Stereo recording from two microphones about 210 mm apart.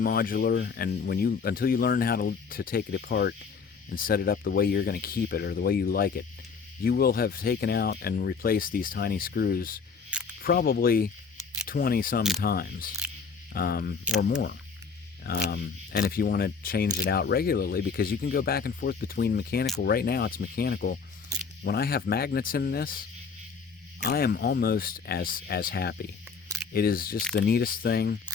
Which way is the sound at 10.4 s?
45° left (ahead or behind).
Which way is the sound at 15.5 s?
50° left (ahead or behind).